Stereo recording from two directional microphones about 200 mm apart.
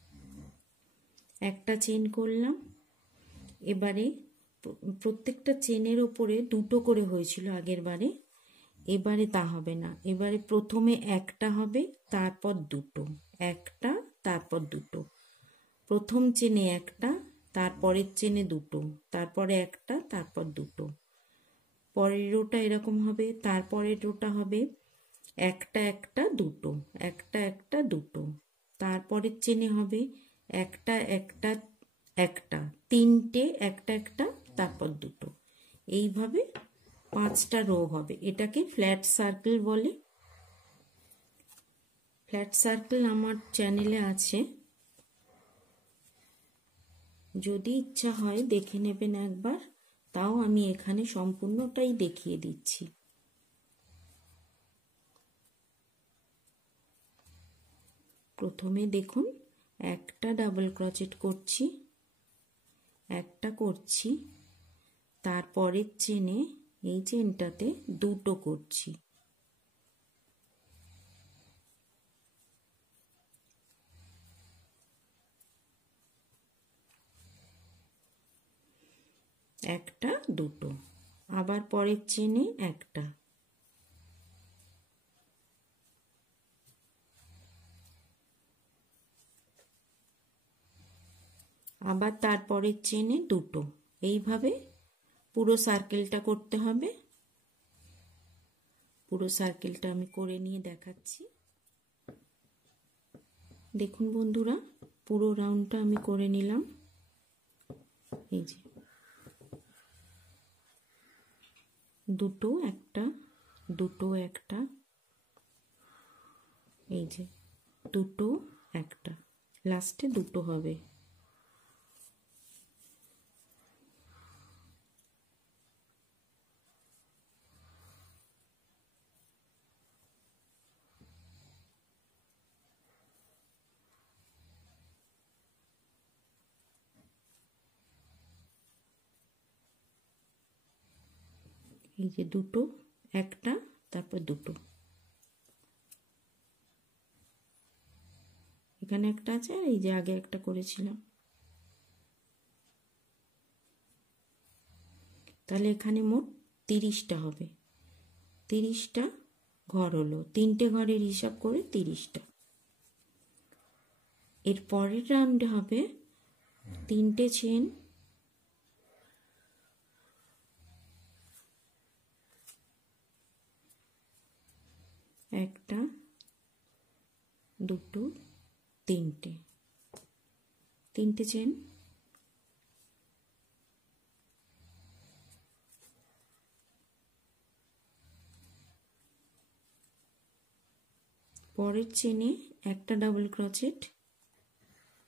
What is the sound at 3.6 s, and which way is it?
A woman's voice, 40° right (ahead or behind).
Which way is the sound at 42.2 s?
35° right (ahead or behind).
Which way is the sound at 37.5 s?
35° right (ahead or behind).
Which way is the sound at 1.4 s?
40° right (ahead or behind).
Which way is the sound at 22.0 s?
40° right (ahead or behind).